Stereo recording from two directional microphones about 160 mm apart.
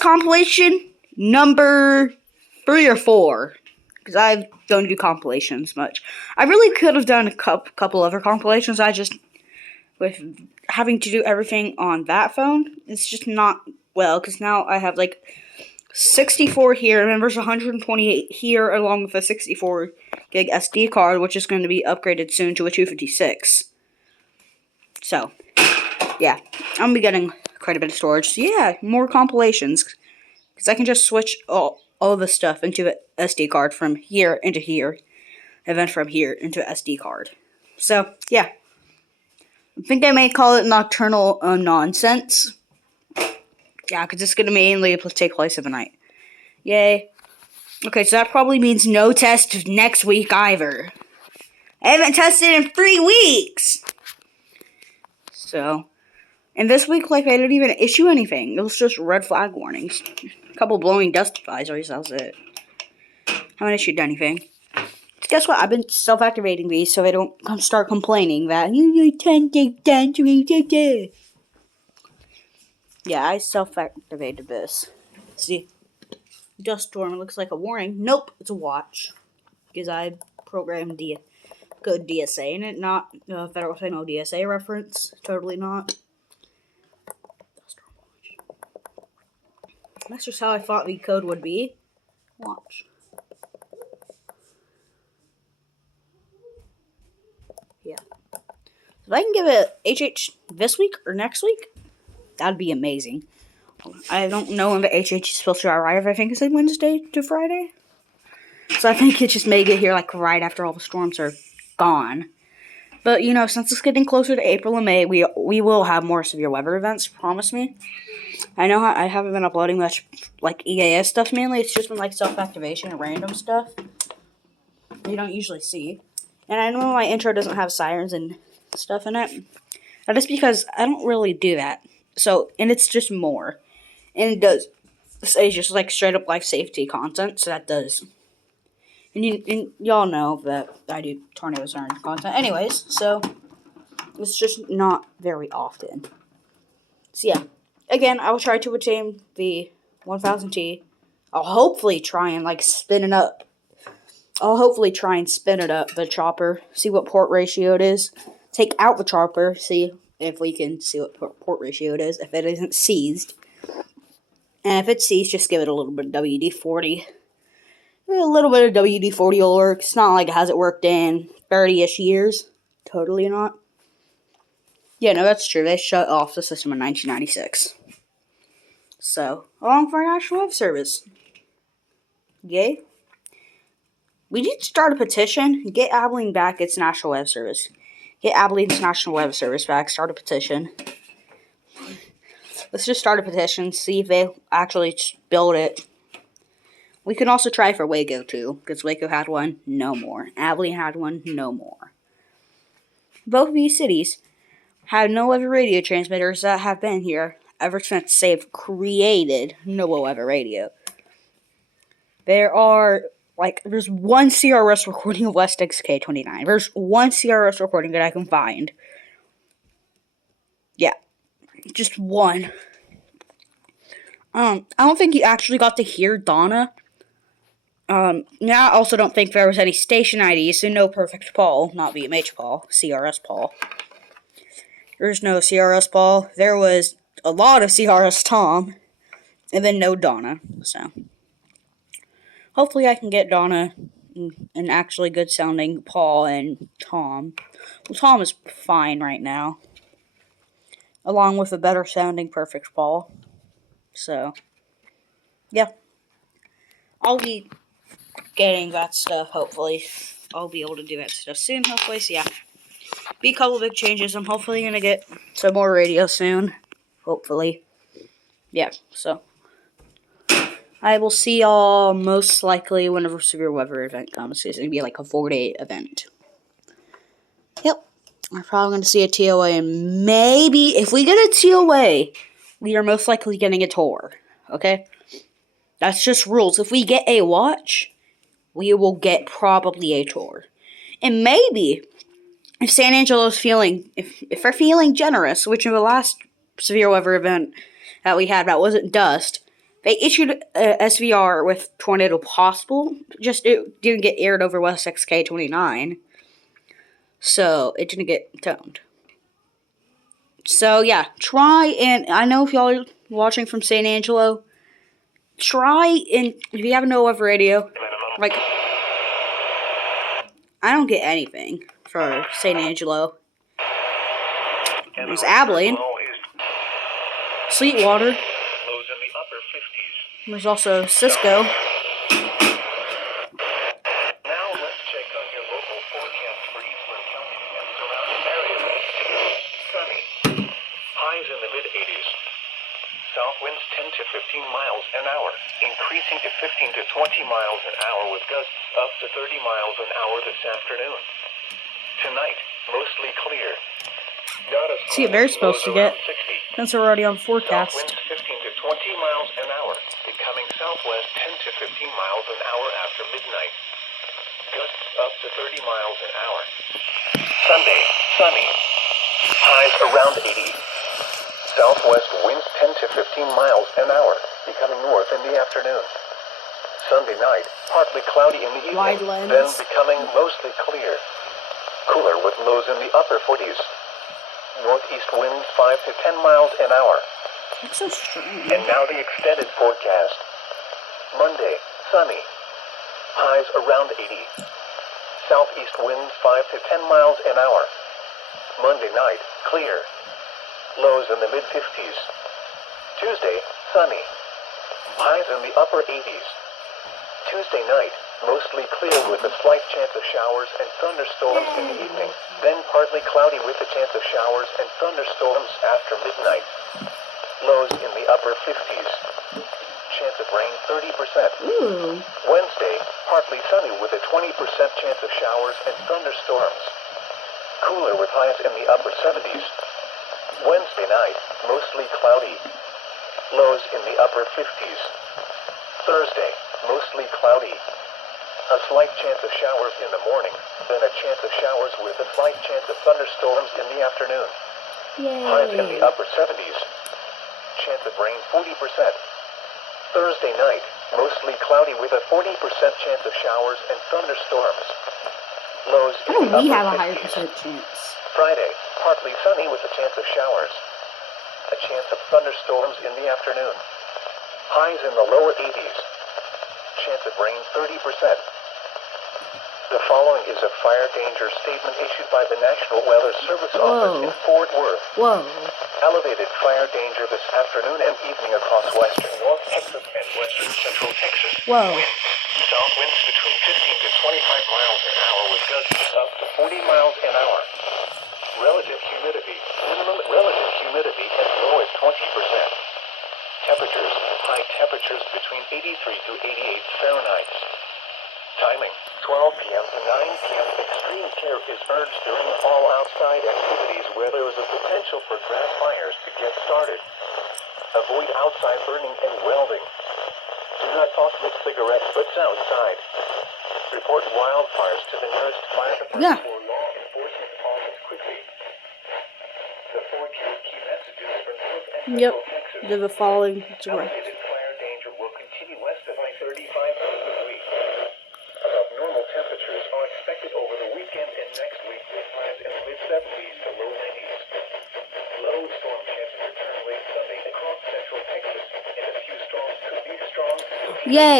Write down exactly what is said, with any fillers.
compilation number three or four. Because I don't do compilations much. I really could have done a couple other compilations. I just, with having to do everything on that phone, it's just not well. Because now I have like sixty-four here, and there's one hundred twenty-eight here, along with a sixty-four gig S D card, which is going to be upgraded soon to a two fifty-six. So, yeah, I'm going to be getting quite a bit of storage. So, yeah, more compilations. Because I can just switch all, all the stuff into an S D card from here into here. And then from here into an S D card. So, yeah. I think I may call it Nocturnal uh, Nonsense. Yeah, because it's going to mainly take place of a night. Yay. Okay, so that probably means no test next week either. I haven't tested in three weeks! So, and this week, like, I didn't even issue anything. It was just red flag warnings. A couple blowing dust advisories, that was it. I haven't issued anything. Guess what? I've been self-activating these so they don't start complaining that you need ten take ten to me. Yeah, I self-activated this. See, dust storm looks like a warning. Nope, it's a watch because I programmed D code D S A in it, not uh, Federal Signal D S A reference. Totally not. Dust storm watch. That's just how I thought the code would be. Watch. Yeah. If I can give it H H this week or next week, that'd be amazing. I don't know when the H H is supposed to arrive. I think it's like Wednesday to Friday. So I think it just may get here like right after all the storms are gone. But, you know, since it's getting closer to April and May, we we will have more severe weather events, promise me. I know I haven't been uploading much, like, E A S stuff mainly. It's just been, like, self-activation and random stuff you don't usually see. And I know my intro doesn't have sirens and stuff in it. That is because I don't really do that. So, and it's just more. And it does say just like straight up life safety content. So that does. And you and y'all know that I do tornado siren content anyways. So, it's just not very often. So yeah. Again, I will try to attain the one thousand T. I'll hopefully try and like spin it up. I'll hopefully try and spin it up, the chopper, see what port ratio it is. Take out the chopper, see if we can see what port ratio it is, if it isn't seized. And if it's seized, just give it a little bit of W D forty. A little bit of W D forty will work. It's not like it hasn't worked in thirty-ish years. Totally not. Yeah, no, that's true. They shut off the system in nineteen ninety-six. So, along for our national web service. Yay. We need to start a petition. Get Abilene back its national web service. Get Abilene's national web service back. Start a petition. Let's just start a petition. See if they actually build it. We can also try for Waco too. Because Waco had one. No more. Abilene had one. No more. Both of these cities have no weather radio transmitters that have been here ever since they've created no weather radio. There are... Like, there's one C R S recording of West X K twenty-nine. There's one C R S recording that I can find. Yeah. Just one. Um, I don't think you actually got to hear Donna. Um, yeah, I also don't think there was any station I Ds, so no Perfect Paul, not V M H Paul, C R S Paul. There's no C R S Paul. There was a lot of C R S Tom, and then no Donna, so... Hopefully I can get Donna an actually good sounding Paul and Tom. Well, Tom is fine right now. Along with a better sounding Perfect Paul. So, yeah. I'll be getting that stuff, hopefully. I'll be able to do that stuff soon, hopefully. So, yeah. Be a couple big changes. I'm hopefully going to get some more radio soon. Hopefully. Yeah, so... I will see y'all most likely whenever severe weather event comes. It's going to be like a four-day event. Yep. We're probably going to see a T O A, and maybe, if we get a T O A, we are most likely getting a tour, okay? That's just rules. If we get a watch, we will get probably a tour. And maybe, if San Angelo's feeling, if, if we're feeling generous, which in the last severe weather event that we had that wasn't dust, they issued a S V R with tornado possible, just it didn't get aired over West X K twenty-nine. So, it didn't get toned. So, yeah, try and, I know if y'all are watching from San Angelo, try and, if you have a no-weather radio, like, I don't get anything for San Angelo. There's Abilene. Sweetwater. There's also Cisco. South winds ten to fifteen miles an hour, increasing to fifteen to twenty miles an hour with gusts up to thirty miles an hour this afternoon. Tonight, mostly clear. See what they're supposed to get, since we're already on forecast. South winds fifteen to twenty miles an hour, becoming southwest ten to fifteen miles an hour after midnight. Gusts up to thirty miles an hour. Sunday, sunny. Highs around eighty. Southwest winds ten to fifteen miles an hour, becoming north in the afternoon. Sunday night, partly cloudy in the evening, then becoming mostly clear. Cooler with lows in the upper forties. Northeast winds five to ten miles an hour. That's so strange. And now the extended forecast. Monday, sunny. Highs around eighty. Southeast winds five to ten miles an hour. Monday night, clear. Lows in the mid fifties. Tuesday, sunny. Highs in the upper eighties. Tuesday night, mostly clear with a slight chance of showers and thunderstorms in the evening, then partly cloudy with a chance of showers and thunderstorms after midnight. Lows in the upper fifties. Chance of rain thirty percent. Ooh. Wednesday, partly sunny with a twenty percent chance of showers and thunderstorms. Cooler with highs in the upper seventies. Wednesday night, mostly cloudy. Lows in the upper fifties. Thursday, mostly cloudy. A slight chance of showers in the morning, then a chance of showers with a slight chance of thunderstorms in the afternoon. Yay. Highs in the upper seventies. Chance of rain forty percent. Thursday night, mostly cloudy with a forty percent chance of showers and thunderstorms. Lows in the upper fifties. We have a higher percent chance. Friday, partly sunny with a chance of showers. A chance of thunderstorms in the afternoon. Highs in the lower eighties. Chance of rain thirty percent. The following is a fire danger statement issued by the National Weather Service Whoa. Office in Fort Worth. Whoa. Elevated fire danger this afternoon and evening across western North Texas and western central Texas. Whoa. Winds. South winds between fifteen to twenty-five miles an hour with gusts up to forty miles an hour. Relative humidity, minimum relative humidity as low as twenty percent. Temperatures, high temperatures between eighty-three to eighty-eight Fahrenheit. Timing, twelve p m to nine p m Extreme care is urged during all outside activities where there is a potential for grass fires to get started. Avoid outside burning and welding. Do not toss lit cigarette butts outside. Report wildfires to the nearest fire department yeah. or law enforcement office quickly. The forecast key messages for North and Yep, Texas. They're the following. It's right. Elevated fire danger will continue west of I thirty-five over the week. Abnormal temperatures are expected over the weekend and next week with highs in the mid seventies to low nineties. Low storm chances return late Sunday across central Texas, and a few storms could be strong. Yay!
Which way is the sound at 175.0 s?
Centre (ahead or behind).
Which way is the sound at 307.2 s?
Centre (ahead or behind).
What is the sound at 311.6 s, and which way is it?
Speech, centre (ahead or behind).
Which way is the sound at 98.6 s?
10° right (ahead or behind).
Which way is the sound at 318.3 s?
30° left (ahead or behind).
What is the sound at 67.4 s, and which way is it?
Speech, centre (ahead or behind).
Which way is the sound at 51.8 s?
5° left (ahead or behind).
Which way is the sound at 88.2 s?
10° right (ahead or behind).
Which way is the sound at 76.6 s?
Centre (ahead or behind).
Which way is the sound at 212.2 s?
20° right (ahead or behind).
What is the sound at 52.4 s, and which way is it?
Speech, 5° right (ahead or behind).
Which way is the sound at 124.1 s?
30° left (ahead or behind).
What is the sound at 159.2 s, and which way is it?
Speech, 15° right (ahead or behind).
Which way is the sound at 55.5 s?
5° left (ahead or behind).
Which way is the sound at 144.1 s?
10° right (ahead or behind).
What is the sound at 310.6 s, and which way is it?
Speech, 5° right (ahead or behind).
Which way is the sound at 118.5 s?
Centre (ahead or behind).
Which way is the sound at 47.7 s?
5° left (ahead or behind).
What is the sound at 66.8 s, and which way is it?
Speech, 30° left (ahead or behind).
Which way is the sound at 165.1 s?
10° right (ahead or behind).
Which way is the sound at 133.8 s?
15° left (ahead or behind).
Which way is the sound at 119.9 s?
15° left (ahead or behind).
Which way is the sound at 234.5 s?
40° right (ahead or behind).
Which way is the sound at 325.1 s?
5° right (ahead or behind).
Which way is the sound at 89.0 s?
35° left (ahead or behind).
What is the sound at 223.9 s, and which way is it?
Speech, 35° right (ahead or behind).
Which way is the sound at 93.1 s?
30° left (ahead or behind).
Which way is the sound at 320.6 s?
Centre (ahead or behind).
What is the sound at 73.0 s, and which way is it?
Speech, centre (ahead or behind).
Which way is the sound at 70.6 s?
5° right (ahead or behind).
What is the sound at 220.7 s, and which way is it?
Speech, 25° right (ahead or behind).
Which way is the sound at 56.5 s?
15° left (ahead or behind).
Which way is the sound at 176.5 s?
20° left (ahead or behind).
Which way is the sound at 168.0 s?
10° left (ahead or behind).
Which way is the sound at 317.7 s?
20° left (ahead or behind).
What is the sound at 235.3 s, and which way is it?
Speech, 40° right (ahead or behind).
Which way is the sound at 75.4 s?
35° right (ahead or behind).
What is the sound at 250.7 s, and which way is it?
Speech, 30° right (ahead or behind).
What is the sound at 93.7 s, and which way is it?
Music, 30° left (ahead or behind).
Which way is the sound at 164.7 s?
Centre (ahead or behind).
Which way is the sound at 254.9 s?
30° right (ahead or behind).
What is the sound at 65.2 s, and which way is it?
Speech, 15° left (ahead or behind).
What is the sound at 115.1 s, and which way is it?
Speech, 15° left (ahead or behind).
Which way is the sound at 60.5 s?
10° left (ahead or behind).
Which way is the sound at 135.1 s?
10° left (ahead or behind).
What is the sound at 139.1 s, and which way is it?
Speech, centre (ahead or behind).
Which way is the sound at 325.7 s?
15° left (ahead or behind).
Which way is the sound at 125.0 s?
Centre (ahead or behind).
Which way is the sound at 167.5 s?
10° right (ahead or behind).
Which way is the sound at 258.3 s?
35° right (ahead or behind).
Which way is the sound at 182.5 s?
Centre (ahead or behind).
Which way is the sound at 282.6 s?
5° right (ahead or behind).